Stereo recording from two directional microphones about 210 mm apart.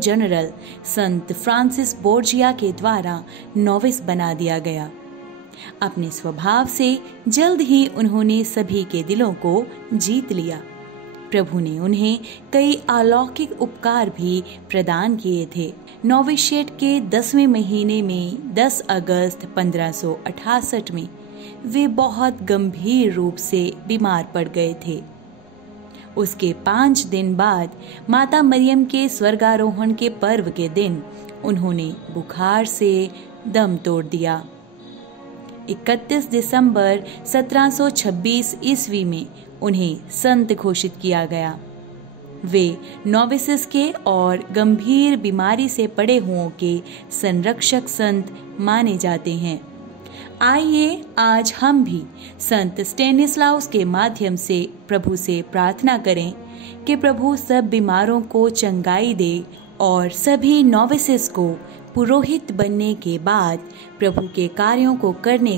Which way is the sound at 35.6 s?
60° right (ahead or behind).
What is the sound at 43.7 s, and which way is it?
A woman's voice, 60° right (ahead or behind).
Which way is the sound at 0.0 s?
55° right (ahead or behind).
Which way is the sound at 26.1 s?
60° right (ahead or behind).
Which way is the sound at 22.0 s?
55° right (ahead or behind).